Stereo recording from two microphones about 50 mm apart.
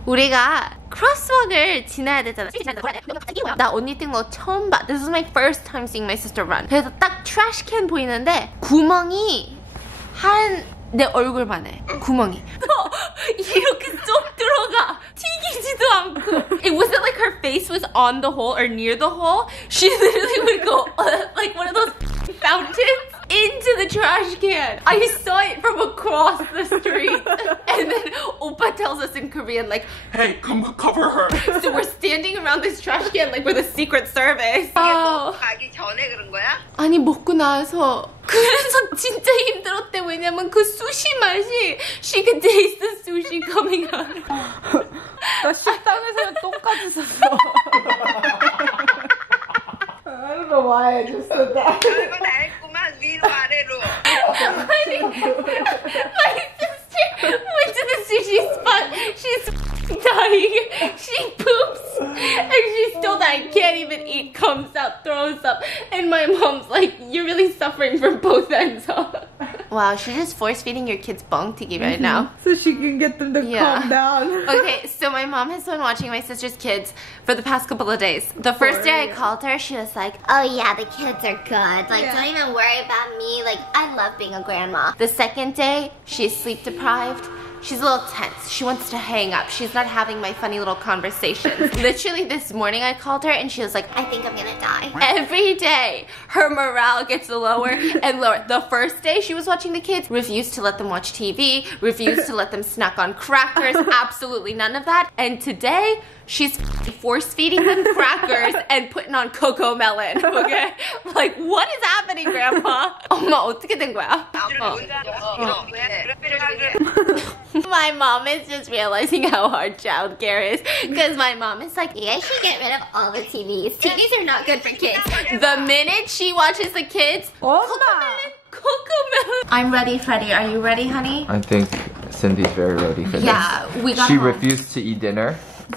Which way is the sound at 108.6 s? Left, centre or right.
Centre.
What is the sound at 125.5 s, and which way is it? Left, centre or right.
A woman's voice, left.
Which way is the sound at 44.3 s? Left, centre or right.
Right.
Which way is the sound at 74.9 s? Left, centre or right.
Centre.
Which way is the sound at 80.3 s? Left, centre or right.
Centre.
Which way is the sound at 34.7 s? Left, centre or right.
Left.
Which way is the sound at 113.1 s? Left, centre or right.
Centre.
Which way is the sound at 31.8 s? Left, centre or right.
Centre.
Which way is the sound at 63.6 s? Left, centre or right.
Centre.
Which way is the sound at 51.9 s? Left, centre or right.
Left.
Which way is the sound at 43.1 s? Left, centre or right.
Centre.